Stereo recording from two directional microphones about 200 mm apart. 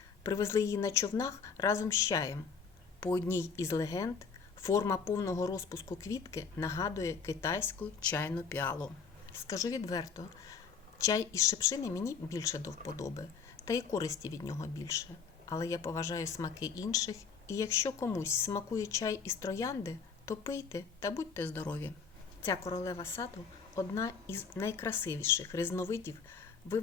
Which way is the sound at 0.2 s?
15° left (ahead or behind).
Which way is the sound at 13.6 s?
15° left (ahead or behind).